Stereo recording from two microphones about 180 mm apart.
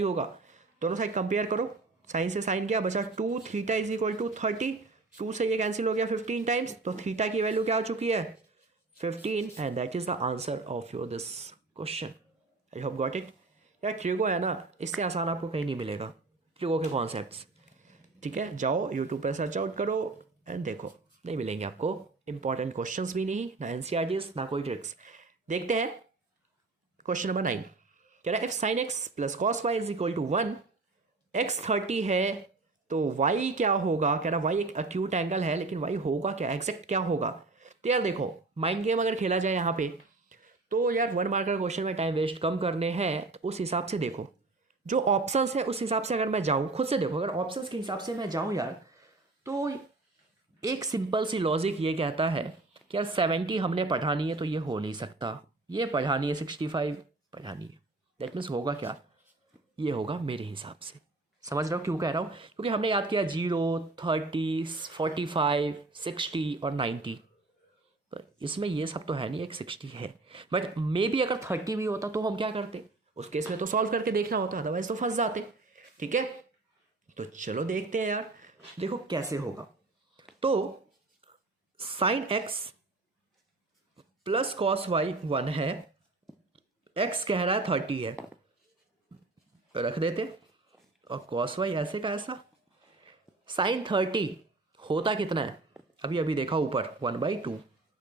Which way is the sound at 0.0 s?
40° right (ahead or behind).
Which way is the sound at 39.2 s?
40° right (ahead or behind).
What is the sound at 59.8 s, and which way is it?
Speech, 30° right (ahead or behind).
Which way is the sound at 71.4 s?
15° right (ahead or behind).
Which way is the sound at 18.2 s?
45° right (ahead or behind).